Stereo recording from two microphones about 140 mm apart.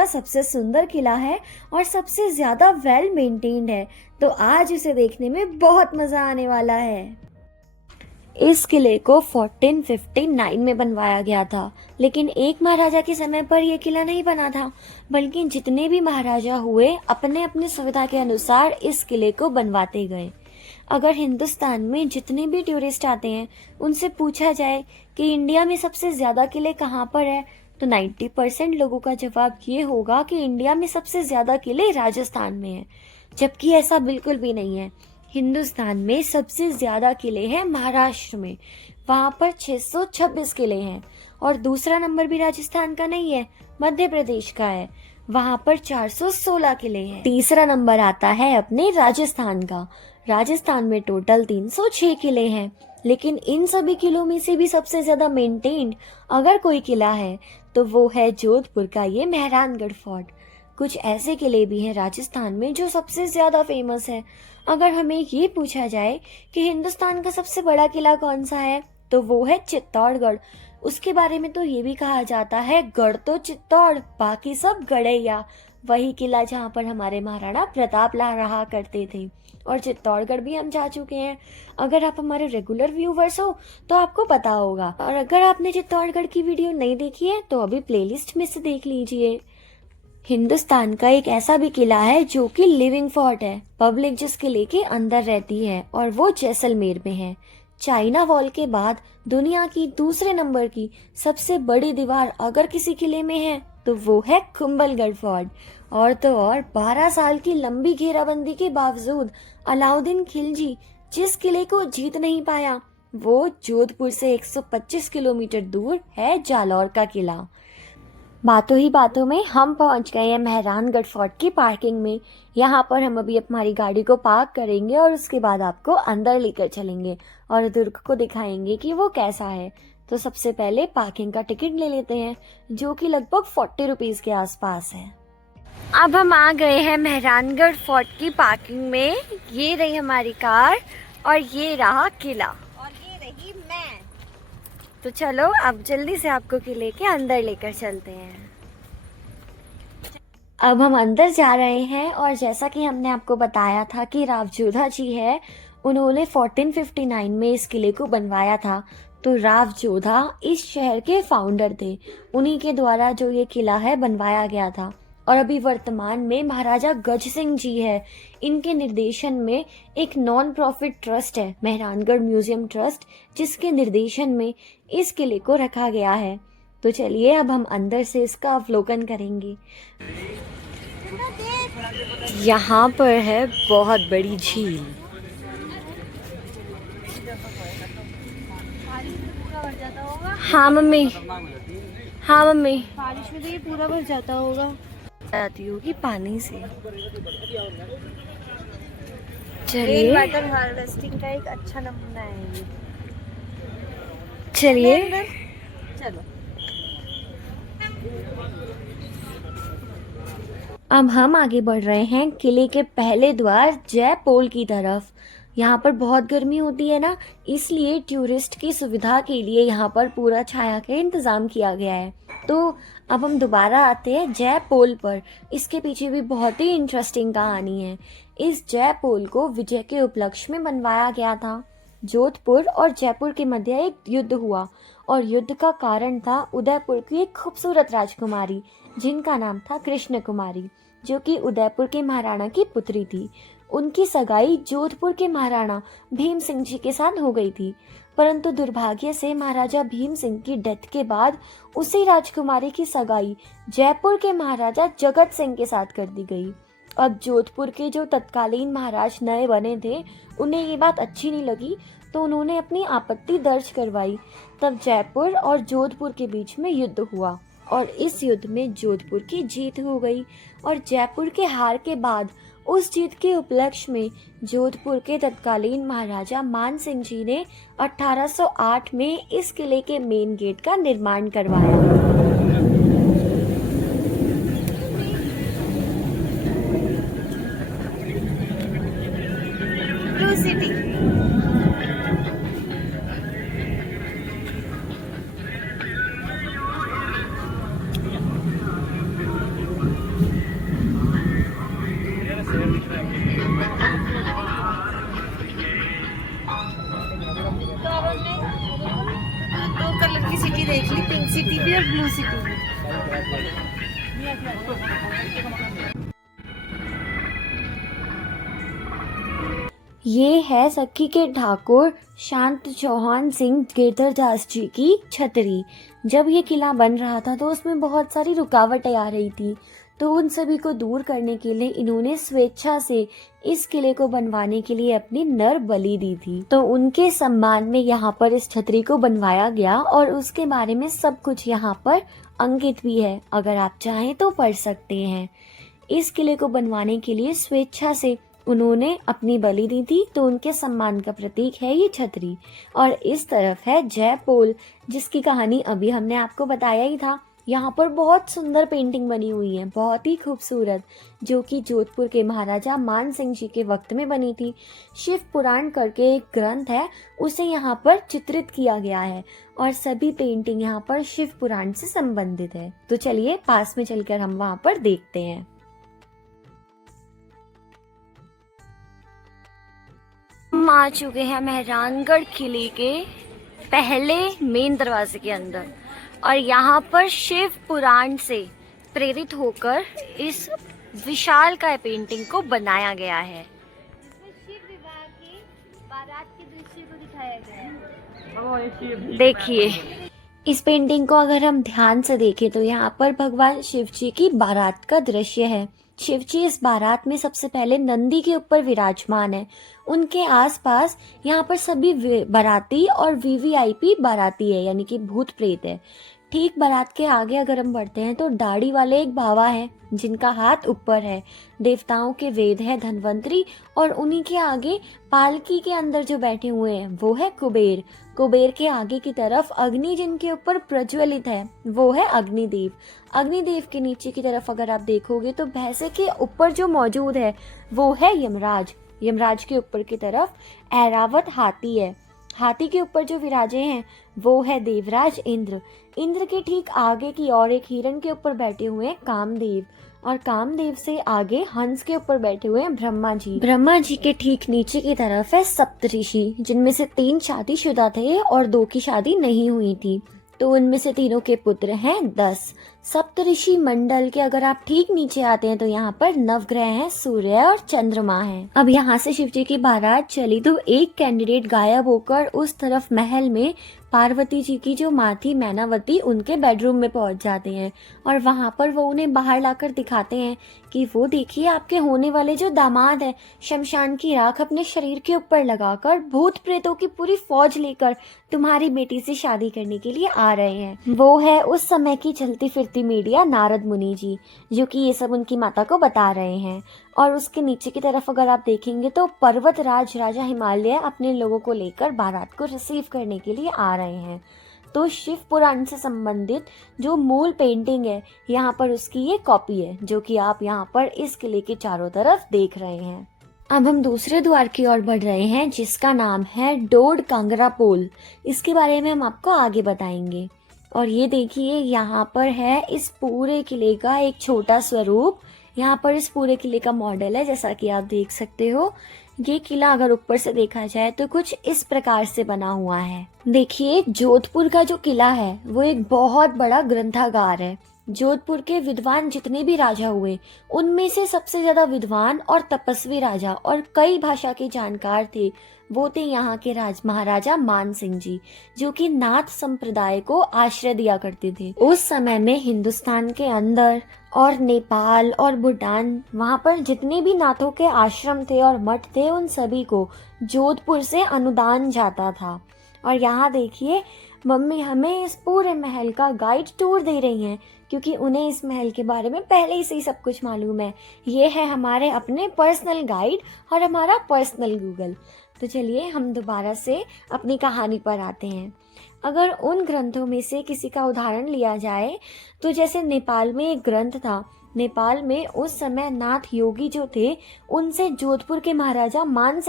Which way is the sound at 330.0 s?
25° left (ahead or behind).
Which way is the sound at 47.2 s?
50° left (ahead or behind).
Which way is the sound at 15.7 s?
50° left (ahead or behind).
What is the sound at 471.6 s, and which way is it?
A woman's voice, 45° left (ahead or behind).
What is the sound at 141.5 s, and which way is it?
A woman's voice, centre (ahead or behind).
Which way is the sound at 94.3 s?
45° left (ahead or behind).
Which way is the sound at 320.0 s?
45° left (ahead or behind).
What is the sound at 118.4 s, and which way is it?
A woman's voice, 40° left (ahead or behind).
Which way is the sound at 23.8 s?
40° left (ahead or behind).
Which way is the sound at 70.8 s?
50° left (ahead or behind).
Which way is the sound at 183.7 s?
15° left (ahead or behind).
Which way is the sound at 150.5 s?
45° left (ahead or behind).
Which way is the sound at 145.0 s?
5° right (ahead or behind).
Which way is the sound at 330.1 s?
25° left (ahead or behind).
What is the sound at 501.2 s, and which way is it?
A woman's voice, 20° left (ahead or behind).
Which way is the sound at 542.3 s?
40° left (ahead or behind).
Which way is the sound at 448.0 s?
35° left (ahead or behind).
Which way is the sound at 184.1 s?
5° right (ahead or behind).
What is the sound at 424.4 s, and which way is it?
Speech, 35° left (ahead or behind).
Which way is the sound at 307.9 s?
35° right (ahead or behind).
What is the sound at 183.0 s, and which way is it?
Speech, centre (ahead or behind).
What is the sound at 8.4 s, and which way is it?
A woman's voice, 30° left (ahead or behind).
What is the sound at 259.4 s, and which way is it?
A woman's voice, 40° left (ahead or behind).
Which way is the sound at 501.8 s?
35° left (ahead or behind).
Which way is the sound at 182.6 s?
15° left (ahead or behind).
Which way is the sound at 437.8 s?
30° left (ahead or behind).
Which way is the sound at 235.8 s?
40° left (ahead or behind).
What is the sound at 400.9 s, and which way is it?
A woman's voice, 40° left (ahead or behind).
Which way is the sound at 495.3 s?
40° left (ahead or behind).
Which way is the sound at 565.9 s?
35° left (ahead or behind).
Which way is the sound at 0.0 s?
55° left (ahead or behind).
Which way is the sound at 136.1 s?
5° left (ahead or behind).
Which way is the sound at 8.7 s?
55° left (ahead or behind).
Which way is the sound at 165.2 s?
40° left (ahead or behind).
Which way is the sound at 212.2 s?
40° left (ahead or behind).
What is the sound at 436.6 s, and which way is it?
Speech, 10° right (ahead or behind).